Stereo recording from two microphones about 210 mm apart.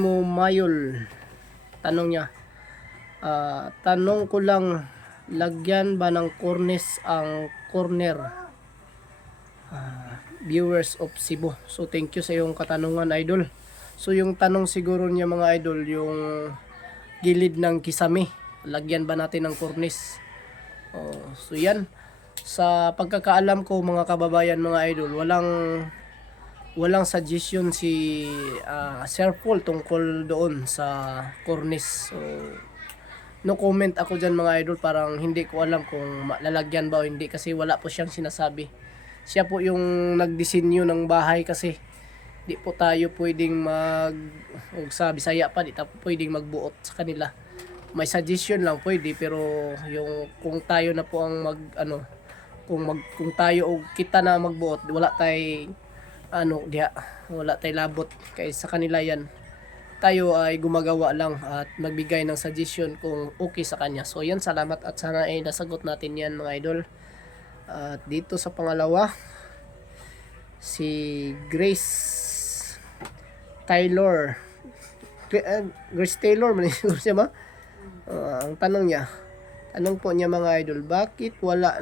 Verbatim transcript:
Mo Mayol, tanong niya, uh, tanong ko lang, lagyan ba ng cornice ang corner? Uh, viewers of Cebu. So thank you sa iyong katanungan, idol. So yung tanong siguro niya mga idol, yung gilid ng kisame, lagyan ba natin ng cornice? Oh, so yan, sa pagkakaalam ko mga kababayan, mga idol, walang walang suggestion si uh, Sir Paul tungkol doon sa cornice. So no comment ako dyan mga idol, parang hindi ko alam kung lalagyan ba o hindi, kasi wala po siyang sinasabi. Siya po yung nagdisenyo ng bahay, kasi di po tayo pwedeng mag o sa Bisaya pa, di tayo pwedeng magbuot sa kanila. May suggestion lang pwede, pero yung kung tayo na po ang mag ano, kung mag kung tayo o kita na magbuot, wala tay ano diha, wala tay labot, kay sa kanila yan. Tayo ay gumagawa lang at magbigay ng suggestion kung okay sa kanya. So yan, salamat at sana ay nasagot natin yan mga idol. At dito sa pangalawa, si Grace Taylor. Grace Taylor, manisiguro siya ba? Uh, ang tanong niya, tanong po niya mga idol, bakit wala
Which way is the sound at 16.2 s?
Centre (ahead or behind).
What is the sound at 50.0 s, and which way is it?
Speech, 20° left (ahead or behind).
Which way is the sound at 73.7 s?
5° right (ahead or behind).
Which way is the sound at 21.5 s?
5° right (ahead or behind).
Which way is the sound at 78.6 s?
5° right (ahead or behind).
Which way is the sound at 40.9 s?
Centre (ahead or behind).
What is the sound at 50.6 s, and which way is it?
Speech, centre (ahead or behind).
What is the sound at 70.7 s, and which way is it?
Speech, 5° right (ahead or behind).